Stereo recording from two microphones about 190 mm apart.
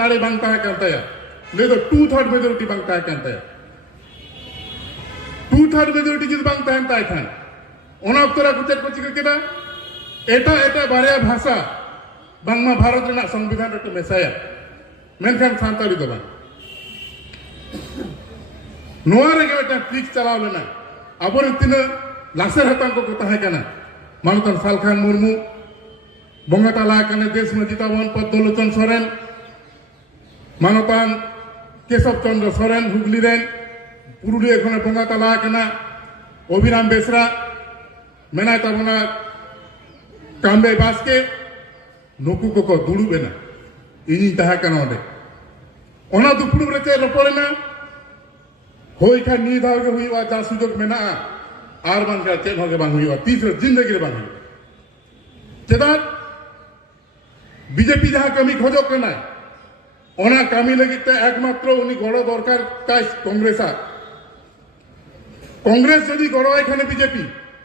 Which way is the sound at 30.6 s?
45° left (ahead or behind).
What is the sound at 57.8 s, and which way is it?
A man's voice, 45° left (ahead or behind).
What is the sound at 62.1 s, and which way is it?
A man's voice, 50° left (ahead or behind).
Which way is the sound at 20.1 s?
45° left (ahead or behind).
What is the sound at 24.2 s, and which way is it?
A man's voice, 20° left (ahead or behind).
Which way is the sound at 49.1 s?
45° left (ahead or behind).